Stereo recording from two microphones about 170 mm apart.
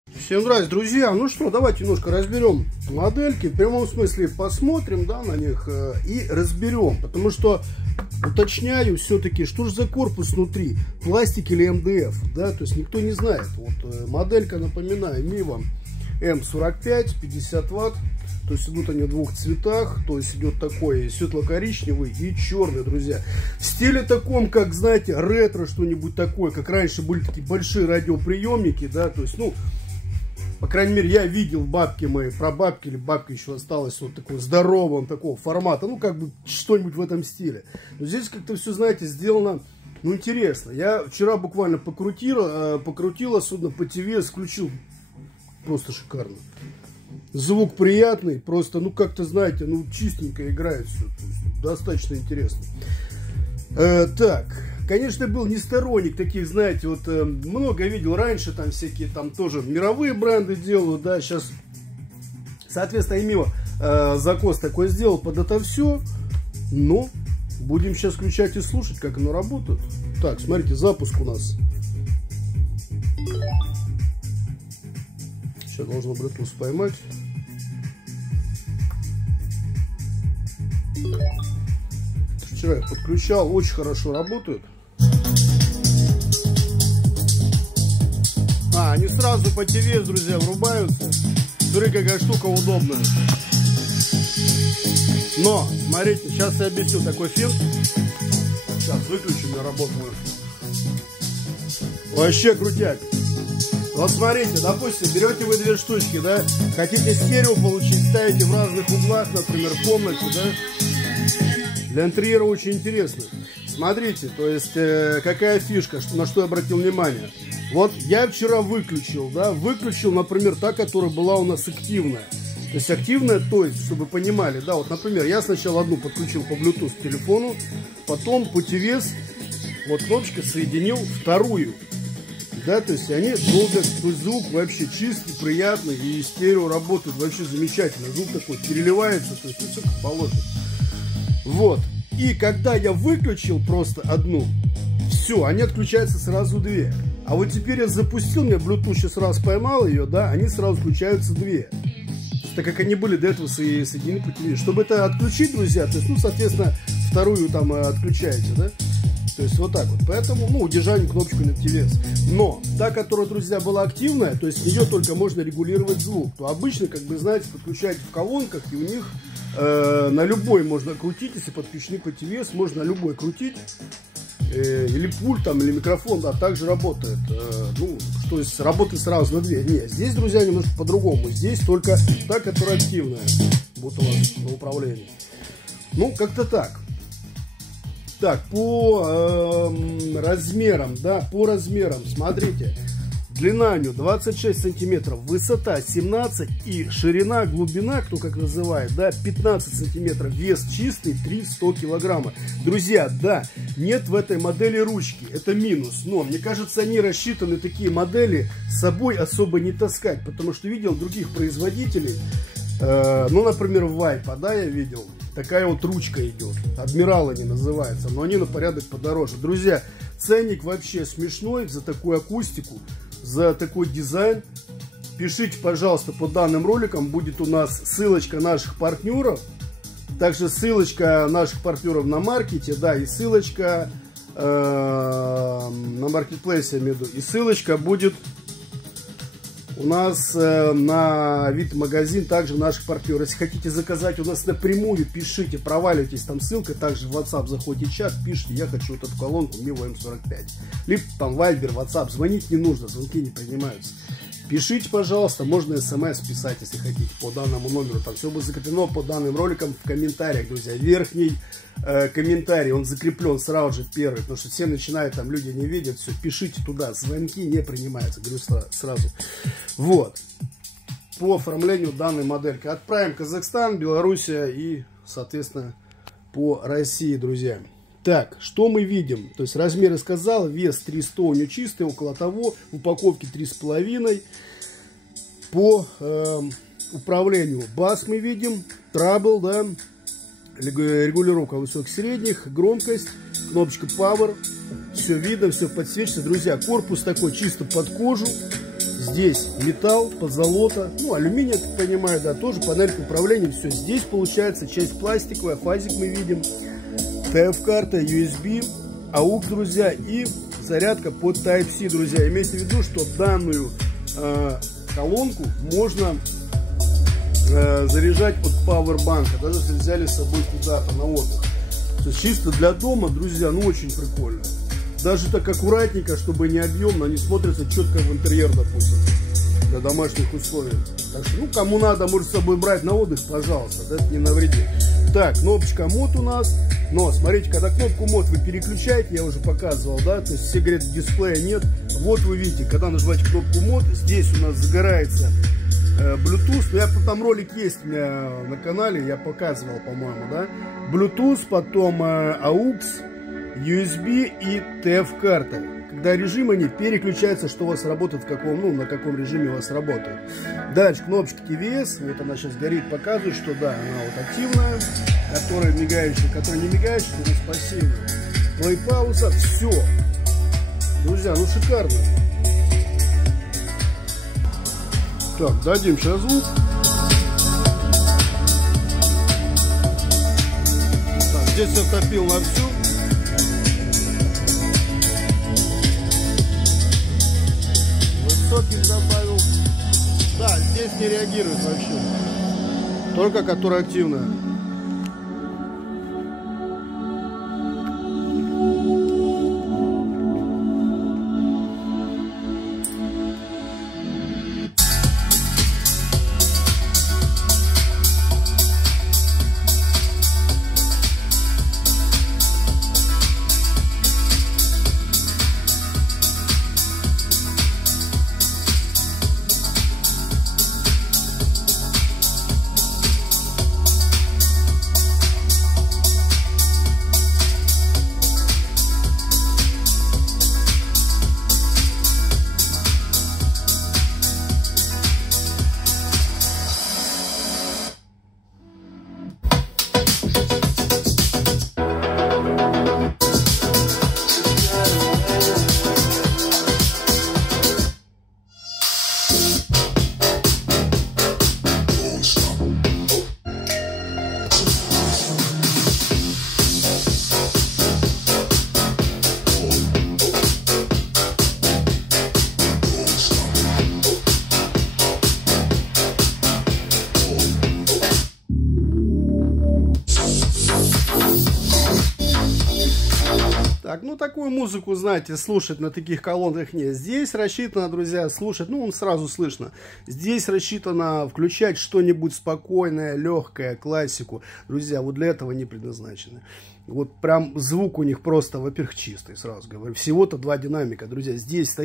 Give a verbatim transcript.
Всем здрасте, друзья. Ну что, давайте немножко разберем модельки. В прямом смысле посмотрим, да, на них э, и разберем. Потому что уточняю все-таки, что же за корпус внутри, пластик или эм дэ эф, да, то есть никто не знает. Вот э, моделька, напоминаю, Мива эм сорок пять, пятьдесят ватт. То есть идут они в двух цветах, то есть идет такой светло-коричневый и черный, друзья. В стиле таком, как, знаете, ретро, что-нибудь такое, как раньше были такие большие радиоприемники, да, то есть, ну, по крайней мере, я видел бабки мои, прабабки или бабки еще осталось вот такого здорового такого формата, ну, как бы что-нибудь в этом стиле. Но здесь как-то все, знаете, сделано, ну, интересно. Я вчера буквально покрутила, покрутила судно по ТВ, включил, просто шикарно. Звук приятный, просто, ну, как-то, знаете, ну, чистенько играет все, то есть, достаточно интересно. Э, так, конечно, был не сторонник таких, знаете, вот э, много видел раньше, там всякие, там тоже мировые бренды делают, да, сейчас, соответственно, и Мива э, закос такой сделал под это все, но будем сейчас включать и слушать, как оно работает. Так, смотрите, запуск у нас. Сейчас должен Bluetooth поймать. Вчера я подключал, очень хорошо работают. А, они сразу по ТВ, друзья, врубаются. Смотри, какая штука удобная. Но, смотрите, сейчас я объясню такой финт. Сейчас выключим, я работаю. Вообще крутяк. Вот смотрите, допустим, берете вы две штучки, да, хотите стерео получить, ставите в разных углах, например, в комнате, да. Для интерьера очень интересно. Смотрите, то есть, э, какая фишка, что, на что я обратил внимание. Вот я вчера выключил, да, выключил, например, та, которая была у нас активная. То есть активная, то есть, чтобы вы понимали, да, вот, например, я сначала одну подключил по Bluetooth к телефону, потом по ТВ, вот кнопочка, соединил вторую. Да, то есть они долго, то есть звук вообще чистый, приятный, и стерео работает вообще замечательно. Звук такой переливается, то есть ну, все как положено. Вот. И когда я выключил просто одну, все, они отключаются сразу две. А вот теперь я запустил, мне Bluetooth сейчас раз поймал ее, да, они сразу включаются две. Так как они были до этого соединены по телевизору. Чтобы это отключить, друзья, то есть, ну, соответственно, вторую там отключаете, да. То есть вот так вот. Поэтому, ну, удержаем кнопочку на ТВ. Но та, которая, друзья, была активная, то есть ее только можно регулировать звук, то обычно, как бы, знаете, подключаете в колонках, и у них э, на любой можно крутить, если подключены по ТВ, можно на любой крутить. Э, или пульт там, или микрофон, да, также работает. Э, ну, то есть работает сразу на две. Нет, здесь, друзья, немножко по-другому. Здесь только та, которая активная. Вот у вас на управлении. Ну, как-то так. Так, по э, размерам, да, по размерам, смотрите, длина у нее двадцать шесть сантиметров, высота семнадцать и ширина, глубина, кто как называет, да, пятнадцать сантиметров, вес чистый три сто килограмма. Друзья, да, нет в этой модели ручки, это минус, но мне кажется, они рассчитаны, такие модели, с собой особо не таскать, потому что видел других производителей, э, ну, например, Вайпа, да, я видел. Такая вот ручка идет. Адмирал они называются. Но они на порядок подороже. Друзья, ценник вообще смешной за такую акустику, за такой дизайн. Пишите, пожалуйста, под данным роликом. Будет у нас ссылочка наших партнеров. Также ссылочка наших партнеров на маркете. Да, и ссылочка э, на маркетплейсе, я имею в виду. И ссылочка будет у нас э, на Авито-магазин, также наших партнеров. Если хотите заказать у нас напрямую, пишите, проваливайтесь, там ссылка, также в WhatsApp заходите в чат, пишите, я хочу вот эту колонку Мива эм сорок пять. Либо там Viber, WhatsApp, звонить не нужно, звонки не принимаются. Пишите, пожалуйста, можно смс писать, если хотите, по данному номеру. Там все будет закреплено по данным роликам в комментариях, друзья. Верхний э, комментарий, он закреплен сразу же первый, потому что все начинают, там люди не видят, все, пишите туда, звонки не принимаются, говорю сразу. Вот. По оформлению данной модельки. Отправим Казахстан, Белоруссия и, соответственно, по России, друзья. Так, что мы видим? То есть размеры сказал, вес триста, у нее чистый, около того, в упаковке три с половиной. По э, управлению бас мы видим, трабл, да, регулировка высоких средних, громкость, кнопочка Power, все видно, все подсвечено. Друзья, корпус такой чисто под кожу. Здесь металл, позолота, ну, алюминий, я так понимаю, да, тоже панелька управления, все. Здесь получается часть пластиковая, фазик мы видим, тэ эф-карта, ю эс би, эй ю экс, друзья, и зарядка под тайп си, друзья. Имейте в виду, что данную э, колонку можно э, заряжать от пауэрбанка, даже если взяли с собой куда-то на отдых. То есть чисто для дома, друзья, ну, очень прикольно. Даже так аккуратненько, чтобы не объемно, они смотрятся четко в интерьер, допустим, для домашних условий. Так что, ну, кому надо, может с собой брать на отдых, пожалуйста, это не навредит. Так, кнопочка мод у нас. Но, смотрите, когда кнопку мод вы переключаете, я уже показывал, да, то есть все говорят, дисплея нет. Вот вы видите, когда нажимаете кнопку мод, здесь у нас загорается э, Bluetooth. Я, там ролик есть у меня на канале, я показывал, по-моему, да. Bluetooth, потом э, эй ю экс, ю эс би и тэ эф-карта. Когда режим они переключаются, что у вас работает, в каком, ну, на каком режиме у вас работает. Дальше кнопочка ти ви эс, вот она сейчас горит, показывает, что да, она вот активная, которая мигающая, которая не мигающая, у нас пассивная. Плей пауза, все. Друзья, ну шикарно. Так, дадим сейчас звук. Так, здесь я втопил на всю. Добавил. Да, здесь не реагирует вообще. Только которая активная. Так, ну такую музыку, знаете, слушать на таких колонках нет. Здесь рассчитано, друзья, слушать, ну, сразу слышно. Здесь рассчитано включать что-нибудь спокойное, легкое, классику. Друзья, вот для этого они предназначены. Вот прям звук у них просто, во-первых, чистый, сразу говорю. Всего-то два динамика, друзья. Здесь стоит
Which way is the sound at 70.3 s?
25° left (ahead or behind).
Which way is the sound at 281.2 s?
25° left (ahead or behind).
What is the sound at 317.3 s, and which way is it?
Music, 20° left (ahead or behind).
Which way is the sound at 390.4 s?
5° left (ahead or behind).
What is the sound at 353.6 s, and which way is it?
Speech, 15° left (ahead or behind).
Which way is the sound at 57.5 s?
5° left (ahead or behind).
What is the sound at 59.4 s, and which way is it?
Speech, 5° left (ahead or behind).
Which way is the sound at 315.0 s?
20° left (ahead or behind).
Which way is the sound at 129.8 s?
5° right (ahead or behind).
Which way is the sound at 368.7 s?
20° left (ahead or behind).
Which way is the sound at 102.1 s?
15° left (ahead or behind).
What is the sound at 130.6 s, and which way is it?
Speech, 10° left (ahead or behind).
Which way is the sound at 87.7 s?
30° right (ahead or behind).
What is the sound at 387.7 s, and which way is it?
Music, centre (ahead or behind).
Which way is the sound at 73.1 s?
5° left (ahead or behind).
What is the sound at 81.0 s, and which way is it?
Music, 30° left (ahead or behind).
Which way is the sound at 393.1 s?
5° left (ahead or behind).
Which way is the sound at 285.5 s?
30° left (ahead or behind).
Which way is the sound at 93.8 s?
25° right (ahead or behind).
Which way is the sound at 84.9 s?
Centre (ahead or behind).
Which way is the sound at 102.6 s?
25° left (ahead or behind).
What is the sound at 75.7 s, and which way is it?
Speech, 20° left (ahead or behind).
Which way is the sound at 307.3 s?
15° left (ahead or behind).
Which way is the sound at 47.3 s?
25° left (ahead or behind).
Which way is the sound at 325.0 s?
20° left (ahead or behind).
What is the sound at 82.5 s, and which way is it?
Speech, 20° left (ahead or behind).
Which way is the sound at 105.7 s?
10° left (ahead or behind).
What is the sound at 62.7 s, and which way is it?
Speech, 15° left (ahead or behind).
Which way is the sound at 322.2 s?
25° left (ahead or behind).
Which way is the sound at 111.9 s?
15° left (ahead or behind).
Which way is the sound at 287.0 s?
25° left (ahead or behind).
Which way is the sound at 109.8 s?
Centre (ahead or behind).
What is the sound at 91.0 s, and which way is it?
Speech, centre (ahead or behind).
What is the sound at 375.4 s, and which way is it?
Music, 10° right (ahead or behind).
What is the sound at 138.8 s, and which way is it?
Speech, 15° left (ahead or behind).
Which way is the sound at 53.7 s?
20° left (ahead or behind).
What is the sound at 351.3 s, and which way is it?
Speech, 15° left (ahead or behind).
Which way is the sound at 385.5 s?
Centre (ahead or behind).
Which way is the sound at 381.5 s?
Centre (ahead or behind).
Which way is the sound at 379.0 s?
10° right (ahead or behind).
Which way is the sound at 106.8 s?
20° left (ahead or behind).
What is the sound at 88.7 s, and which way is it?
Music, 10° right (ahead or behind).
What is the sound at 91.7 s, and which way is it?
Music, 10° right (ahead or behind).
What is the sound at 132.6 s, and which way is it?
Speech, 20° left (ahead or behind).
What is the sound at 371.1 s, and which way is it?
Speech, 15° left (ahead or behind).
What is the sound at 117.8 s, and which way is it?
Speech, 25° left (ahead or behind).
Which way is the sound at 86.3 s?
25° right (ahead or behind).